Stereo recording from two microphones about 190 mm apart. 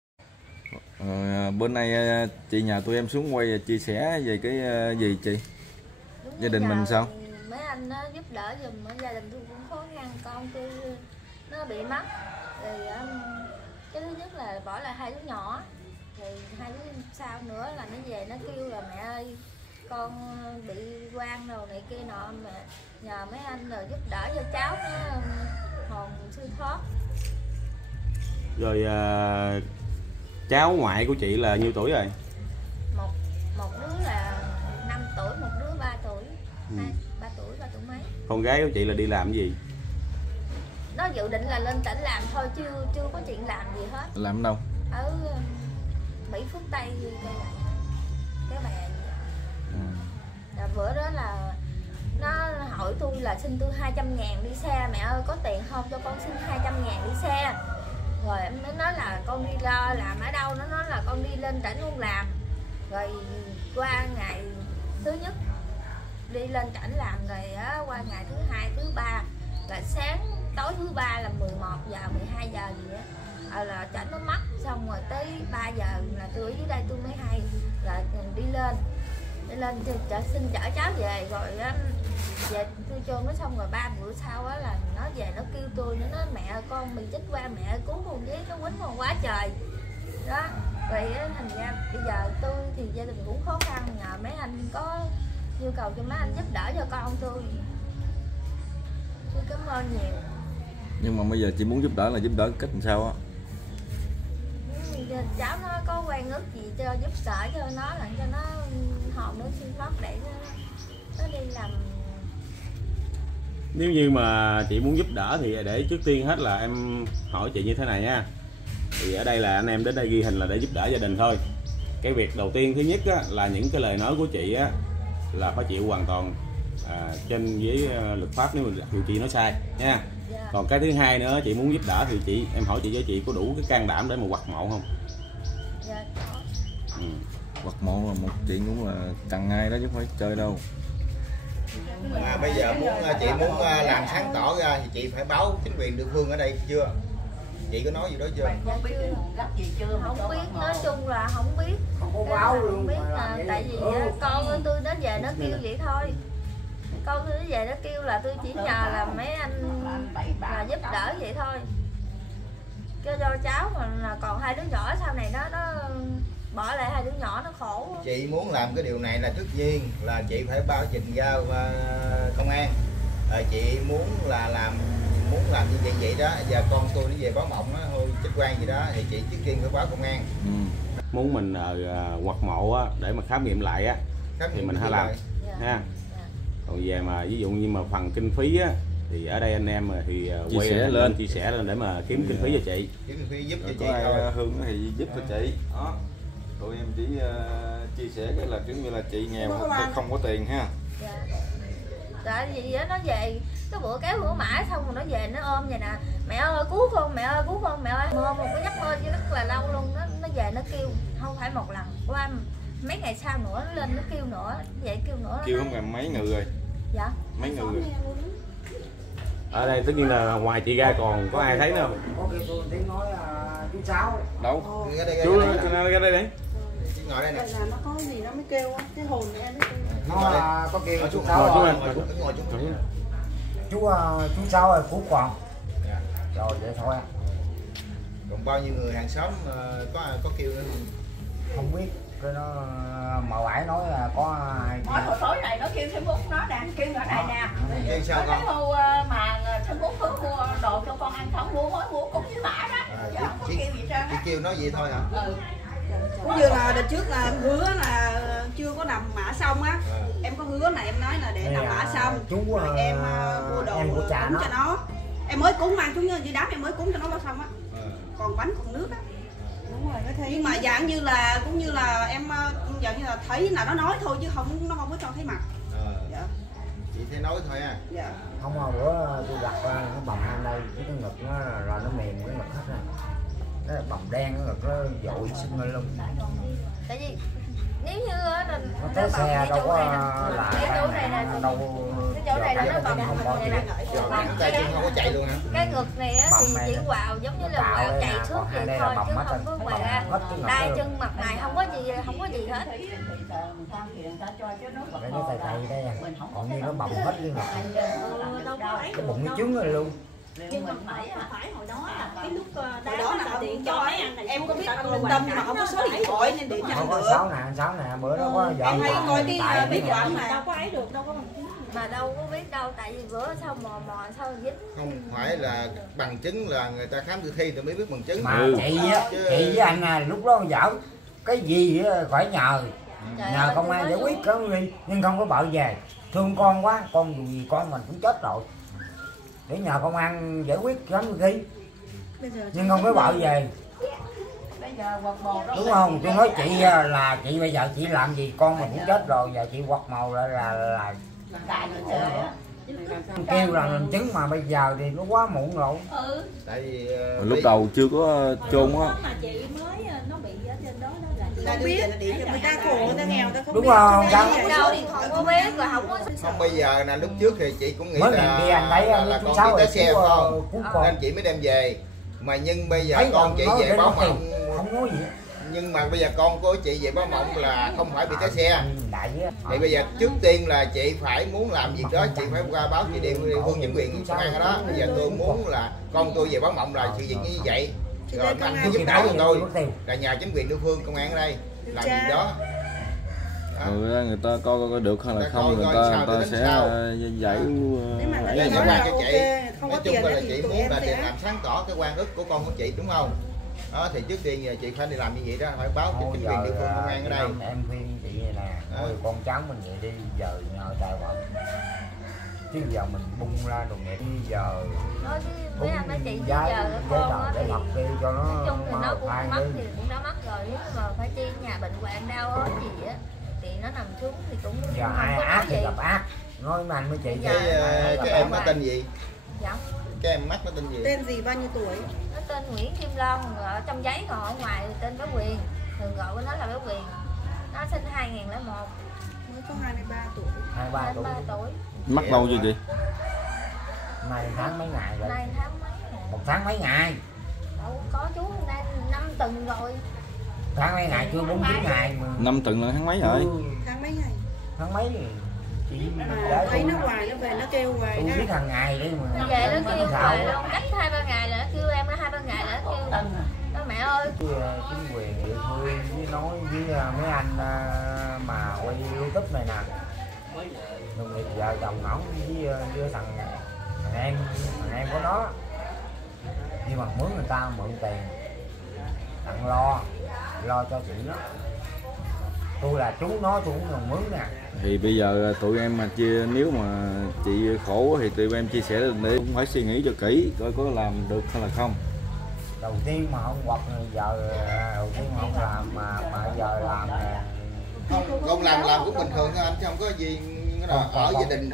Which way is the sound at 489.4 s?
25° left (ahead or behind).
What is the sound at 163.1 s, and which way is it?
A woman's voice, centre (ahead or behind).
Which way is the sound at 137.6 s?
20° left (ahead or behind).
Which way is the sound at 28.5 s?
15° right (ahead or behind).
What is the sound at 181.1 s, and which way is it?
Speech, 20° right (ahead or behind).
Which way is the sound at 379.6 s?
60° right (ahead or behind).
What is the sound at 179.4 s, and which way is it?
Speech, 70° right (ahead or behind).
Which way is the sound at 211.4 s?
Centre (ahead or behind).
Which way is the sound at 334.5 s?
10° right (ahead or behind).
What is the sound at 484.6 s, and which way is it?
Speech, 25° left (ahead or behind).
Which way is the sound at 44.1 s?
20° left (ahead or behind).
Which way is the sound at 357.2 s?
15° left (ahead or behind).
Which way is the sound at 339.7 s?
10° right (ahead or behind).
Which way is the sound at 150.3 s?
5° right (ahead or behind).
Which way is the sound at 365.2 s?
5° left (ahead or behind).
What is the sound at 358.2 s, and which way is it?
Speech, 15° left (ahead or behind).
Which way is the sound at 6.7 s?
20° left (ahead or behind).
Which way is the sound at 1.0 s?
15° left (ahead or behind).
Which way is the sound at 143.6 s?
70° right (ahead or behind).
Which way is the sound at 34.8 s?
5° right (ahead or behind).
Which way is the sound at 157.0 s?
Centre (ahead or behind).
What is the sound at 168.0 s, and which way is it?
Speech, 70° right (ahead or behind).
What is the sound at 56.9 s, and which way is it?
A woman's voice, centre (ahead or behind).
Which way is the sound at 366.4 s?
60° right (ahead or behind).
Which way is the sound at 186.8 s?
20° right (ahead or behind).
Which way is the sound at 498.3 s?
55° right (ahead or behind).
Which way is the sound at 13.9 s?
5° right (ahead or behind).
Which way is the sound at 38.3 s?
15° right (ahead or behind).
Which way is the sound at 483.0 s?
10° right (ahead or behind).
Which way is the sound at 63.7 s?
5° right (ahead or behind).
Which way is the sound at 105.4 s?
Centre (ahead or behind).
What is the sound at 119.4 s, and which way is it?
Speech, 20° right (ahead or behind).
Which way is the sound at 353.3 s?
10° right (ahead or behind).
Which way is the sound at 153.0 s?
5° right (ahead or behind).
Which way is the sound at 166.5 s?
Centre (ahead or behind).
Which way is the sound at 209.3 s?
Centre (ahead or behind).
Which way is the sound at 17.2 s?
5° right (ahead or behind).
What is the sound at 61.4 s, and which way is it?
A woman's voice, centre (ahead or behind).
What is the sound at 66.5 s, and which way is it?
A woman's voice, centre (ahead or behind).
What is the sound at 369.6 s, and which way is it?
A man's voice, 65° right (ahead or behind).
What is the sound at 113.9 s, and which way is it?
Speech, 25° right (ahead or behind).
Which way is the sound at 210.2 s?
Centre (ahead or behind).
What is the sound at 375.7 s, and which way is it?
A man's voice, 65° right (ahead or behind).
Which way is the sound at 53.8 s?
5° right (ahead or behind).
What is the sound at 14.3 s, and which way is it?
A woman's voice, centre (ahead or behind).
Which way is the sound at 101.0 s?
20° left (ahead or behind).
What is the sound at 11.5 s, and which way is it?
A woman's voice, 5° right (ahead or behind).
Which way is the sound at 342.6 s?
15° right (ahead or behind).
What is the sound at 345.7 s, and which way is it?
Speech, 10° right (ahead or behind).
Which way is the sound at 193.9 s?
10° left (ahead or behind).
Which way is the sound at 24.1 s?
Centre (ahead or behind).